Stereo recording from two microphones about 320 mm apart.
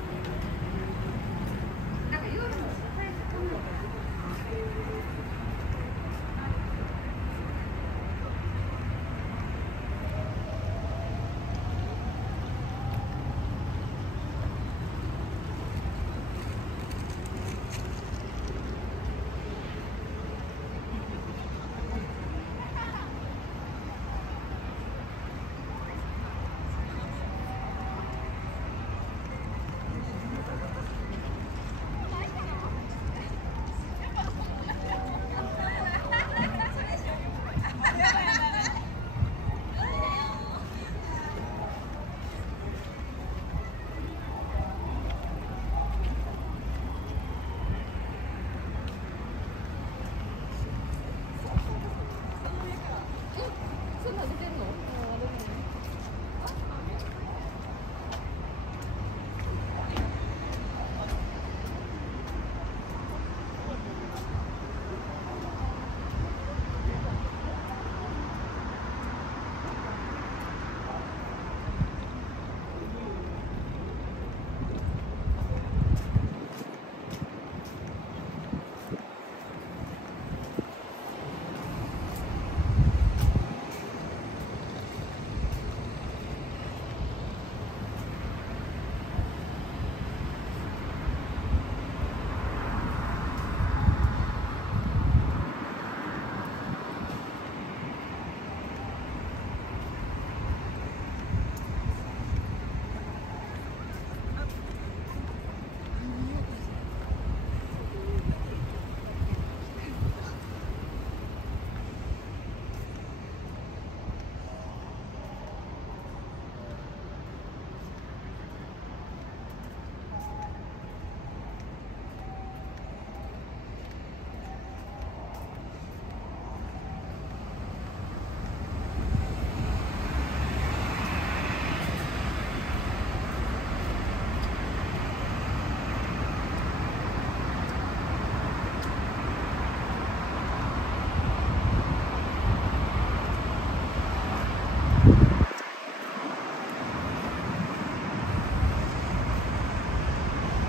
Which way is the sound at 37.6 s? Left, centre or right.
Left.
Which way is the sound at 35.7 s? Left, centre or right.
Left.